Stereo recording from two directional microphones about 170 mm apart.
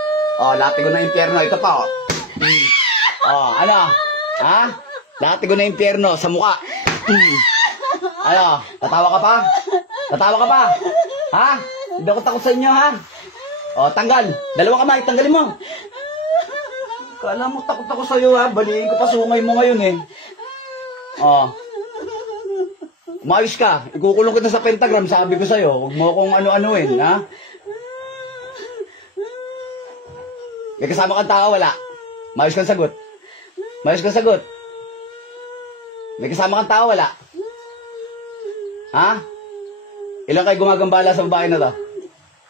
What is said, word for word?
Oh, latigo ng impyerno. Ito pa, oh. Mm. Oh, ano? Ha? Latigo ng impyerno sa mukha. Mm. Ano? Tatawa ka pa? Tatawa ka pa? Ha? Hindi ako takot sa inyo, ha? Oh, tanggal. Dalawa kamay, tanggalin mo. Kala mo, takot ako sa'yo, ha? Baliin ko pa sungay mo ngayon, eh. Oh. Umayos ka. Ikukulong kita sa pentagram, sabi ko sa'yo. Huwag mo akong ano-anoin, ha? May kasama kang tao, wala? Mayos kang sagot. Mayos kang sagot. May kasama kang tao, wala? Ha? Ilan kayo gumagambala sa babae na to?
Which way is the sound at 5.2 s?
45° left (ahead or behind).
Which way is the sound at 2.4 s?
30° left (ahead or behind).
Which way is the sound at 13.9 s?
35° left (ahead or behind).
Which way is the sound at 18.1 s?
20° left (ahead or behind).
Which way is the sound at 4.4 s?
55° left (ahead or behind).